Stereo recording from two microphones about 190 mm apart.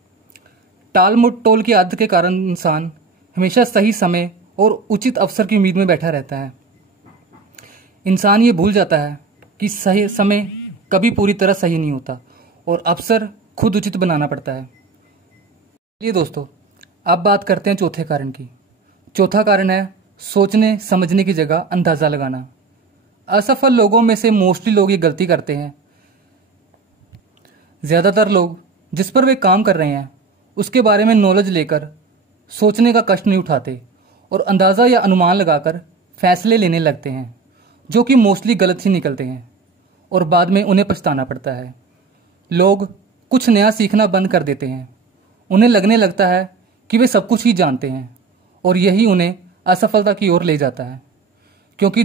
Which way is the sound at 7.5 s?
50° right (ahead or behind).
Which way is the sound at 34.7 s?
55° right (ahead or behind).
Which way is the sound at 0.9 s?
50° right (ahead or behind).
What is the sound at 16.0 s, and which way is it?
Speech, 55° right (ahead or behind).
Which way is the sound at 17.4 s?
50° right (ahead or behind).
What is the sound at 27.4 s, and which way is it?
Speech, 55° right (ahead or behind).